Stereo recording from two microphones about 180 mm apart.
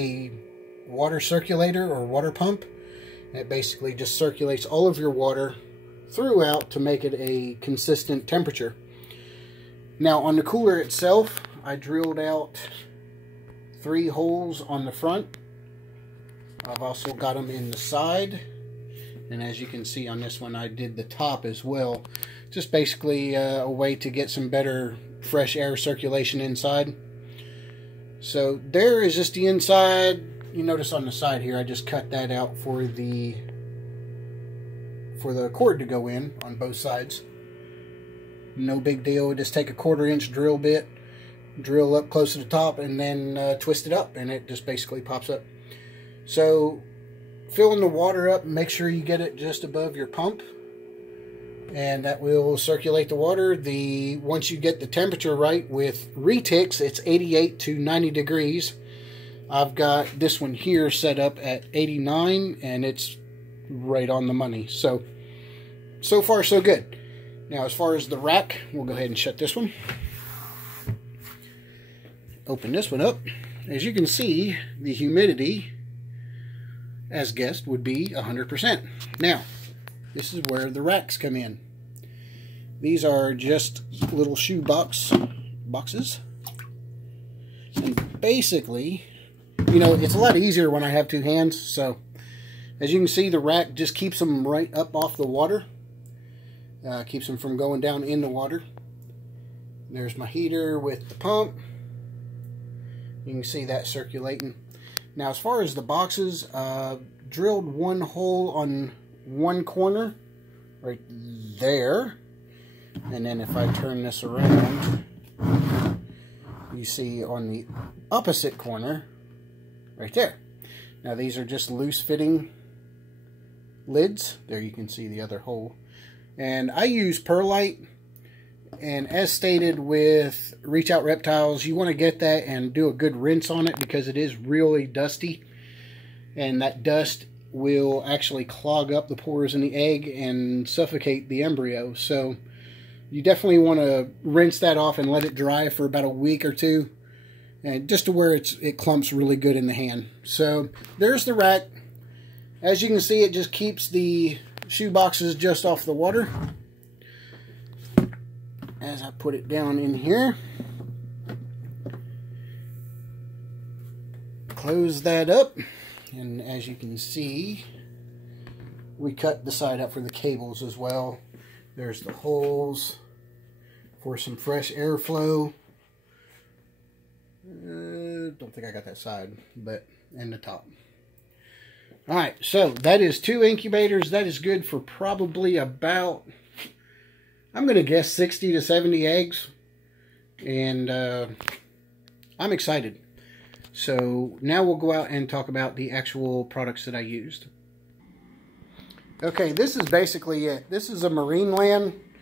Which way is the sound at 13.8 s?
10° right (ahead or behind).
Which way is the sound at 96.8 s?
30° right (ahead or behind).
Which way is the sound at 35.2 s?
15° left (ahead or behind).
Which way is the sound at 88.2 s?
45° right (ahead or behind).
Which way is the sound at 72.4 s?
10° right (ahead or behind).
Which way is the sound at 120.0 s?
15° right (ahead or behind).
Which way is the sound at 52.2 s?
5° left (ahead or behind).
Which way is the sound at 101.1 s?
5° right (ahead or behind).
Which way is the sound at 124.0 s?
15° right (ahead or behind).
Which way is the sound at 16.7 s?
10° left (ahead or behind).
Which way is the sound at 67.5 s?
10° left (ahead or behind).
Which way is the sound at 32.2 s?
5° left (ahead or behind).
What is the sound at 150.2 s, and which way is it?
Speech, 20° right (ahead or behind).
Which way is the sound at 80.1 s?
30° right (ahead or behind).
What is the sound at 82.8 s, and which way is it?
Speech, 40° right (ahead or behind).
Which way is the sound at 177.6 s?
15° left (ahead or behind).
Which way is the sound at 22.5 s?
Centre (ahead or behind).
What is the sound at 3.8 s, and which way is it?
Speech, 10° left (ahead or behind).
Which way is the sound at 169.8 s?
30° right (ahead or behind).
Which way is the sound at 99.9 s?
40° right (ahead or behind).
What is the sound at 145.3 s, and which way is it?
Speech, 25° right (ahead or behind).